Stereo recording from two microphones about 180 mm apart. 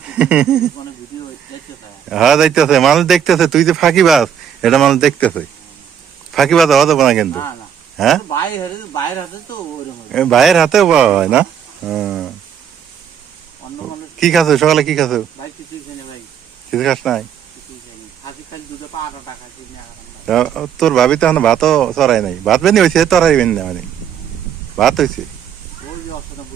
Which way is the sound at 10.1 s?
Centre (ahead or behind).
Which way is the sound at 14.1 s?
Centre (ahead or behind).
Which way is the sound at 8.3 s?
15° left (ahead or behind).